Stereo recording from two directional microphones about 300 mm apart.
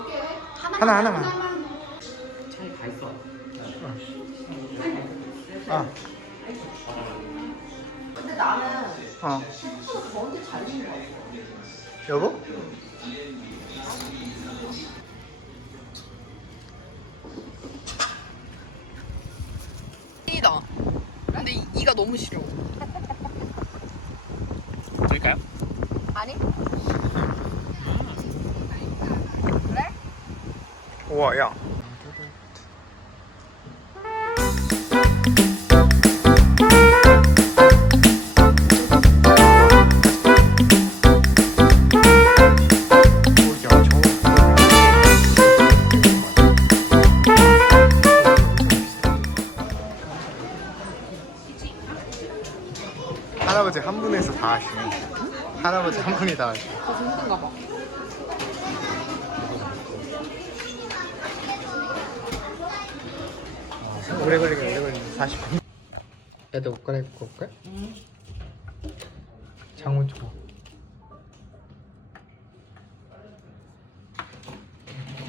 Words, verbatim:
하나 하나만. 차에 가 있어. 아. 근데 나는 어. 생각보다 더운데 잘 입는 거 같아. 여보? 이다. 근데 이, 이가 너무 싫어. 될까요? 아니. 그래? 우와, 야. 할아버지 한 분에서 다 하시네. 할아버지 한 분이 다 하시네. 더 힘든가 봐. 오래 걸리긴 오래 걸리네. 사십 분. 애들 옷 갈아입고 올까? 응. 장훈 좋아.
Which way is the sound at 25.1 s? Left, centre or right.
Centre.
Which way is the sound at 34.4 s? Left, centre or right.
Centre.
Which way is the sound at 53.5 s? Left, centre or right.
Centre.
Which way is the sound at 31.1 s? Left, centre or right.
Centre.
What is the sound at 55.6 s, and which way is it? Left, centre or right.
Chatter, centre.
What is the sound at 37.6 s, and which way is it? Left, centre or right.
Music, centre.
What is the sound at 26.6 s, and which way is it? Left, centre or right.
Vehicle, left.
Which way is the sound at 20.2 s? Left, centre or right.
Left.